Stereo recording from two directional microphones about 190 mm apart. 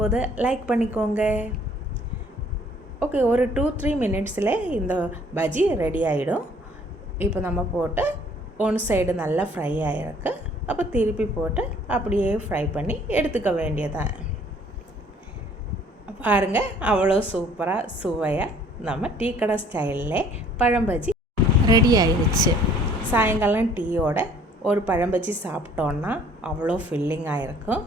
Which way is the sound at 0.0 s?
5° right (ahead or behind).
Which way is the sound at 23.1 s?
10° right (ahead or behind).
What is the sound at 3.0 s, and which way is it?
Speech, 10° right (ahead or behind).